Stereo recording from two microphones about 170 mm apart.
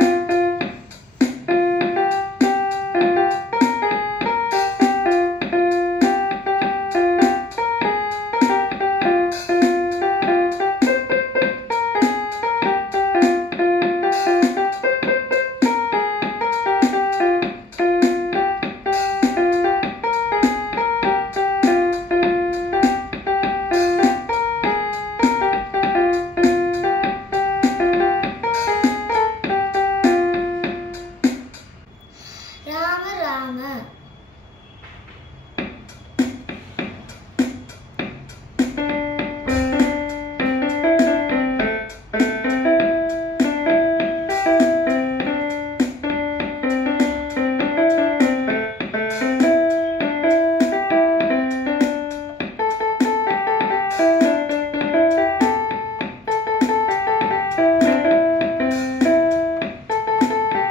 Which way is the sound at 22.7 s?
15° left (ahead or behind).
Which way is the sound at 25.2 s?
15° left (ahead or behind).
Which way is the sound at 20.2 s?
15° left (ahead or behind).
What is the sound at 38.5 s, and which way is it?
Music, 15° left (ahead or behind).